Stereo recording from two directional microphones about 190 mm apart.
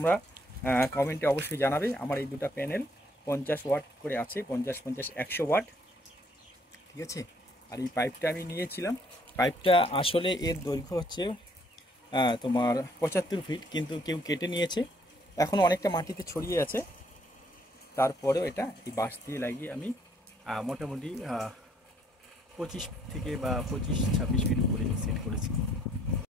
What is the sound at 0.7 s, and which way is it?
Speech, 10° left (ahead or behind).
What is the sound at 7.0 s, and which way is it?
Speech, 15° left (ahead or behind).